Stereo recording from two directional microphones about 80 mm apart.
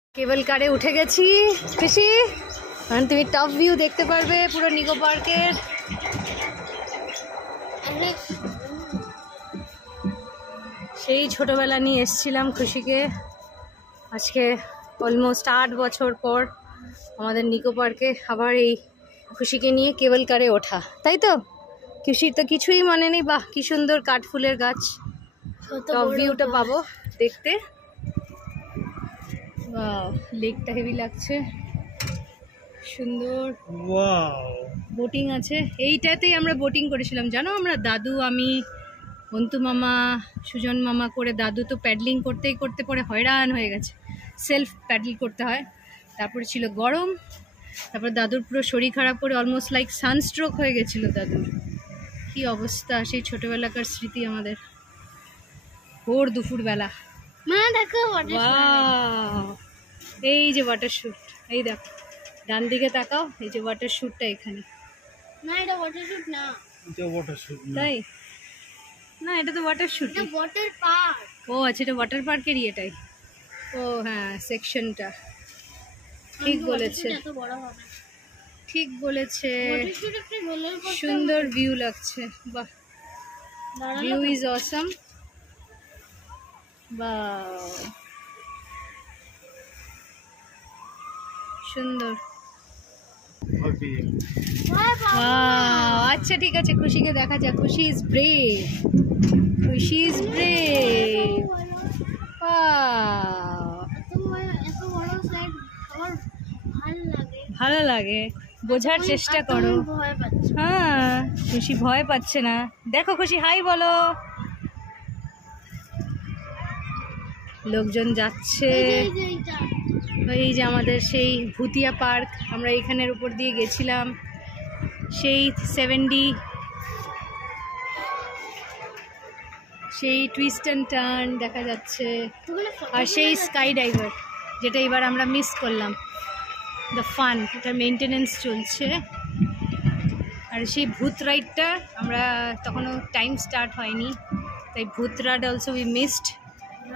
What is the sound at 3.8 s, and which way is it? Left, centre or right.
A man's voice, left.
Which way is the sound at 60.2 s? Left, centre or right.
Centre.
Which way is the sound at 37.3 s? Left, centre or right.
Centre.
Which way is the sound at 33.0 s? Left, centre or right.
Left.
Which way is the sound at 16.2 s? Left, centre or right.
Left.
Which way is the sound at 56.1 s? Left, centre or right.
Centre.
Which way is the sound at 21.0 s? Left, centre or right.
Left.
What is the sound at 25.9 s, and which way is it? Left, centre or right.
Speech, left.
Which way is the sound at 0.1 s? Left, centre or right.
Left.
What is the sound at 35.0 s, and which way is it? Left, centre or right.
Speech, centre.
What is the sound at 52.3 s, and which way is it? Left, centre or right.
A woman's voice, centre.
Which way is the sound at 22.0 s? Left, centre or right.
Left.